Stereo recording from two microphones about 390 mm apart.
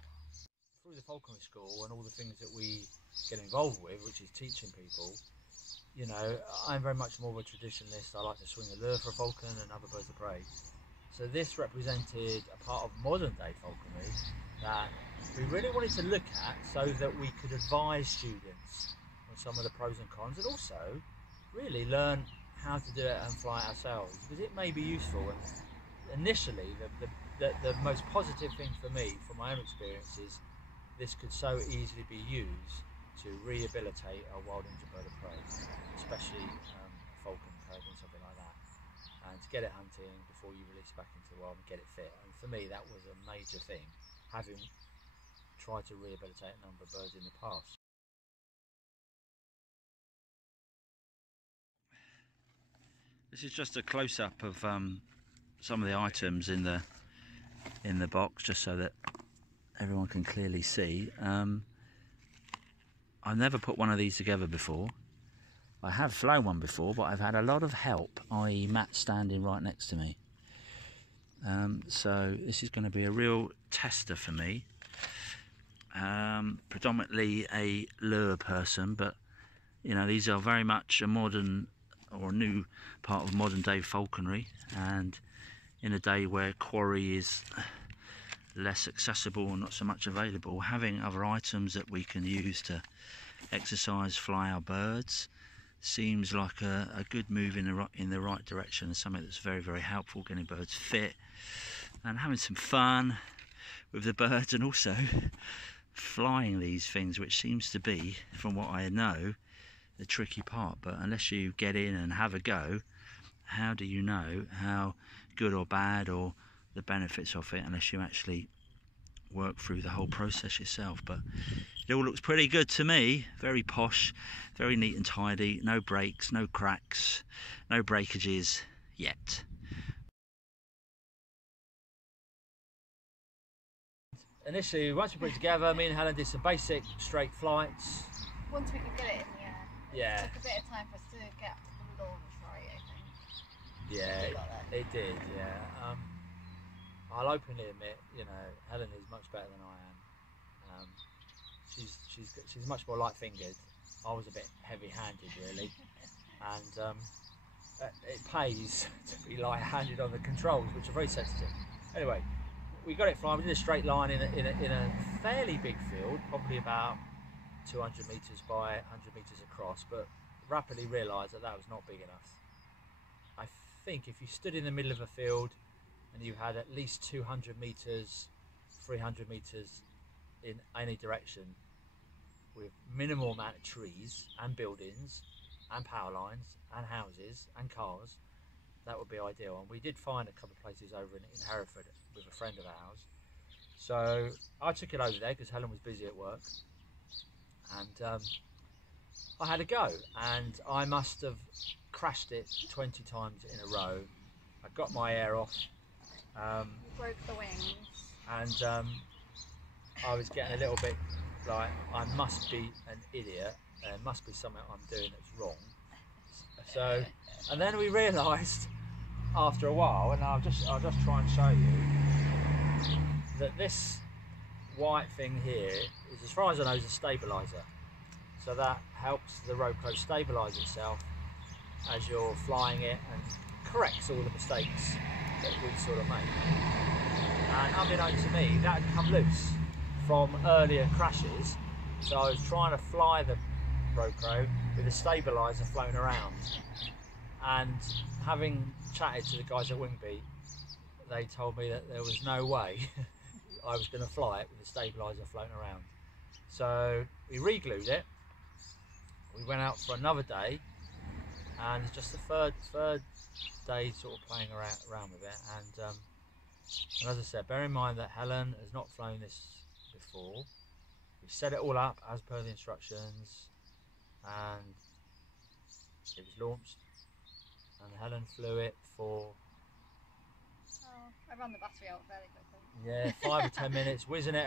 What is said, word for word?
Through the falconry school and all the things that we get involved with, which is teaching people, you know, I'm very much more of a traditionalist. I like to swing a lure for a falcon and other birds of prey. So this represented a part of modern day falconry that we really wanted to look at so that we could advise students on some of the pros and cons, and also really learn how to do it and fly it ourselves, because it may be useful. And initially, the, the, the, the most positive thing for me, from my own experience, is this could so easily be used to rehabilitate a wild injured bird of prey, especially um, a falcon, peregrine, something like that, and to get it hunting before you release it back into the wild and get it fit. And for me, that was a major thing, having tried to rehabilitate a number of birds in the past. This is just a close-up of um, some of the items in the in the box, just so that everyone can clearly see. Um, I've never put one of these together before. I have flown one before, but I've had a lot of help, that is Matt standing right next to me. Um, so this is going to be a real tester for me. Um, predominantly a lure person, but you know, these are very much a modern or a new part of modern day falconry, and in a day where quarry is less accessible and not so much available, having other items that we can use to exercise, fly our birds, seems like a, a good move in the right, in the right direction, and something that's very very helpful, getting birds fit and having some fun with the birds, and also flying these things, which seems to be, from what I know, the tricky part. But unless you get in and have a go, how do you know how good or bad or the benefits of it, unless you actually work through the whole process yourself? But it all looks pretty good to me, very posh, very neat and tidy, no breaks, no cracks, no breakages yet. Initially, once we put it together, me and Helen did some basic straight flights. Once we could get it in the air. Yeah. It took a bit of time for us to get the launch right, I think. Yeah, it, like it did, yeah. Um, I'll openly admit, you know, Helen is much better than I am. Um, she's she's she's much more light-fingered. I was a bit heavy-handed, really, and um, it pays to be light-handed on the controls, which are very sensitive. Anyway, we got it flying. We did a straight line in a, in a, in a fairly big field, probably about two hundred metres by one hundred metres across, but rapidly realised that that was not big enough. I think if you stood in the middle of a field and you had at least two hundred metres, three hundred metres in any direction, with minimal amount of trees and buildings and power lines and houses and cars, that would be ideal. And we did find a couple of places over in, in Hereford with a friend of ours. So I took it over there because Helen was busy at work, and um, I had a go, and I must have crashed it twenty times in a row. I got my air off. Um, broke the wings. And um, I was getting a little bit like, I must be an idiot, there must be something I'm doing that's wrong. So, and then we realised after a while, and I'll just I'll just try and show you, that this white thing here is, as far as I know, is a stabiliser. So that helps the rope coach stabilise itself as you're flying it, and corrects all the mistakes that we sort of make. And unbeknownst to me, that had come loose from earlier crashes. So I was trying to fly the RodeCrow with a stabiliser flown around, and having chatted to the guys at Wingbeat, they told me that there was no way I was going to fly it with a stabiliser floating around. So we re-glued it, we went out for another day, and it's just the third third day sort of playing around, around with it. And, um, and as I said, bear in mind that Helen has not flown this before. We set it all up as per the instructions, and it was launched, and Helen flew it for, oh, I ran the battery out fairly quickly. Yeah, five or ten minutes, whizzing it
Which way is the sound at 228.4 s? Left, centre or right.
Centre.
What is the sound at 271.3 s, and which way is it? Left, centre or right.
Speech, centre.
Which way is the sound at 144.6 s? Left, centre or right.
Centre.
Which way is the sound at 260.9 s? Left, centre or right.
Right.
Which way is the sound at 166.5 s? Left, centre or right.
Centre.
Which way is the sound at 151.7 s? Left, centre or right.
Centre.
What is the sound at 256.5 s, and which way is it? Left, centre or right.
Speech, centre.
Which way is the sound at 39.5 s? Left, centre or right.
Centre.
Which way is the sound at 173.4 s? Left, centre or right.
Centre.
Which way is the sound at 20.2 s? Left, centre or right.
Centre.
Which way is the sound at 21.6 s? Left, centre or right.
Centre.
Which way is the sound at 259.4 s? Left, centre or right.
Centre.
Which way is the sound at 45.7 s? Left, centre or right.
Centre.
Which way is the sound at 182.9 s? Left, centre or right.
Centre.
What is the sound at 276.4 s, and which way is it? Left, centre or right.
Speech, centre.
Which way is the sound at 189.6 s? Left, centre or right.
Centre.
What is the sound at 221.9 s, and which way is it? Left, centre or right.
Vehicle, right.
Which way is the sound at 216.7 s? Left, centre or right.
Centre.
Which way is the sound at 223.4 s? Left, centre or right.
Centre.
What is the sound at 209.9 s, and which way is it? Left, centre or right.
Speech, centre.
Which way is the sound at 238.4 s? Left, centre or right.
Centre.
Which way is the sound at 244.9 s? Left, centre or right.
Centre.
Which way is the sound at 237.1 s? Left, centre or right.
Right.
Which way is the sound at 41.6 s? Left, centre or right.
Centre.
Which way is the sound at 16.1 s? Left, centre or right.
Centre.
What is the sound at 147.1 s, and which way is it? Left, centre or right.
Speech, centre.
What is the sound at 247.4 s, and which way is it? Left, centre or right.
Speech, centre.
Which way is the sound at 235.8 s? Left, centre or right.
Right.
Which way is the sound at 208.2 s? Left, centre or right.
Centre.